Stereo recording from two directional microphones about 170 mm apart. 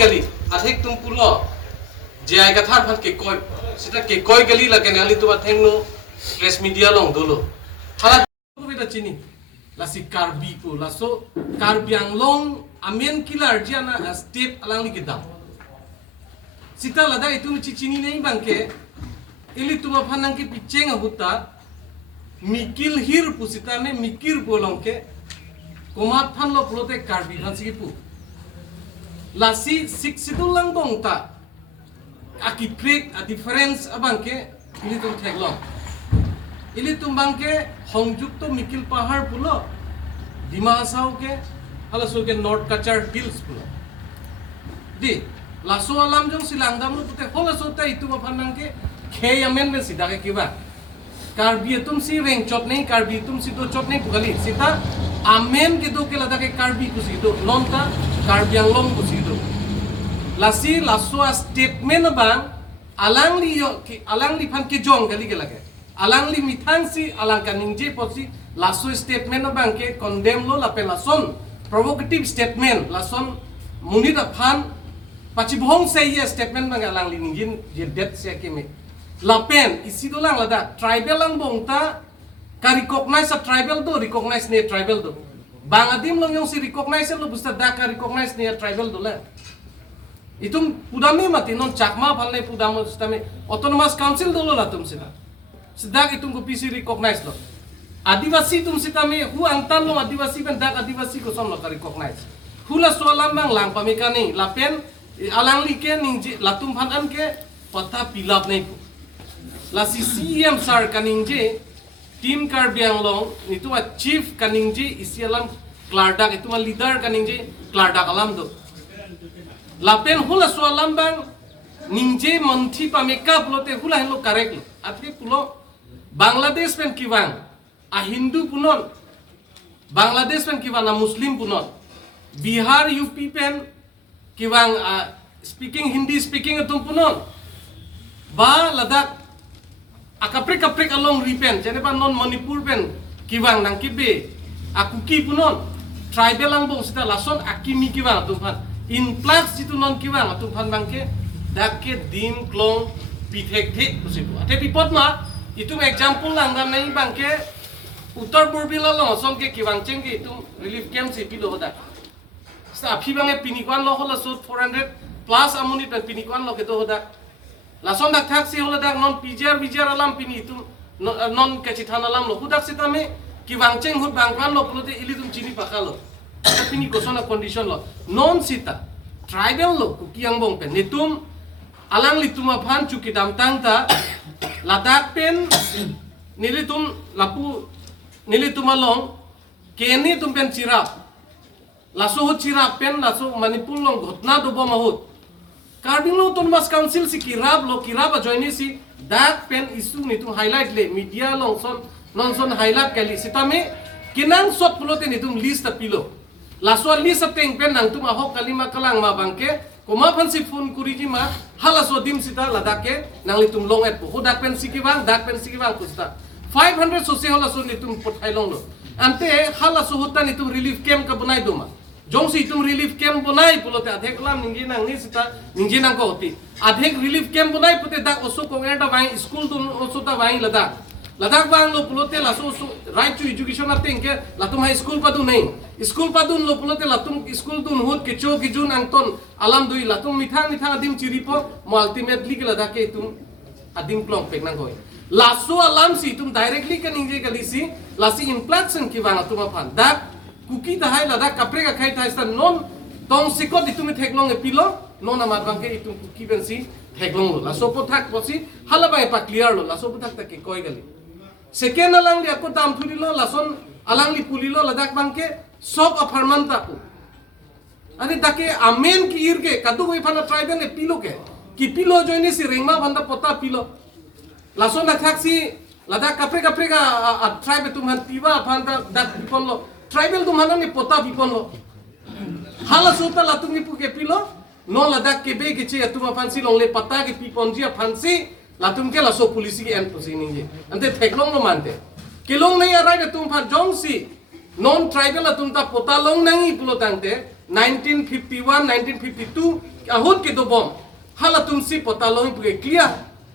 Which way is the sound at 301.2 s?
10° left (ahead or behind).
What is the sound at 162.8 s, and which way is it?
Speech, centre (ahead or behind).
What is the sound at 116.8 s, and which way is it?
A man's voice, 5° left (ahead or behind).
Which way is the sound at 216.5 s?
10° left (ahead or behind).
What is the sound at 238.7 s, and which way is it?
A man's voice, 10° left (ahead or behind).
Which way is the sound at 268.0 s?
10° left (ahead or behind).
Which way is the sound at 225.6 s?
10° left (ahead or behind).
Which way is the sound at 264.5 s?
15° left (ahead or behind).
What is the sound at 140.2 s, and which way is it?
Speech, 5° left (ahead or behind).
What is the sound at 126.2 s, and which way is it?
A man's voice, 5° left (ahead or behind).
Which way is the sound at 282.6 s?
15° left (ahead or behind).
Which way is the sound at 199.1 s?
10° left (ahead or behind).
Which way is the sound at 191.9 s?
10° left (ahead or behind).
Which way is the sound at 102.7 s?
5° left (ahead or behind).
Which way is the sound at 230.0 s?
15° left (ahead or behind).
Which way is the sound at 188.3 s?
5° left (ahead or behind).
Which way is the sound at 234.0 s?
15° left (ahead or behind).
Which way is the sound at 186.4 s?
5° left (ahead or behind).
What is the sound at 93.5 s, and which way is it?
Speech, 5° left (ahead or behind).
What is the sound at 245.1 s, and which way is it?
A man's voice, 15° left (ahead or behind).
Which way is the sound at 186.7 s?
5° left (ahead or behind).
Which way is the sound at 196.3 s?
10° left (ahead or behind).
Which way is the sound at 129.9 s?
5° left (ahead or behind).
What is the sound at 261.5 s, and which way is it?
A man's voice, 15° left (ahead or behind).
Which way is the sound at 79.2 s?
10° left (ahead or behind).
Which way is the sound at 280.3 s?
10° left (ahead or behind).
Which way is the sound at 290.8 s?
10° left (ahead or behind).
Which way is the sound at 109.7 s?
5° left (ahead or behind).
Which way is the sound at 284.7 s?
10° left (ahead or behind).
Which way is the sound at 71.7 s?
10° left (ahead or behind).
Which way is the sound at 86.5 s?
10° left (ahead or behind).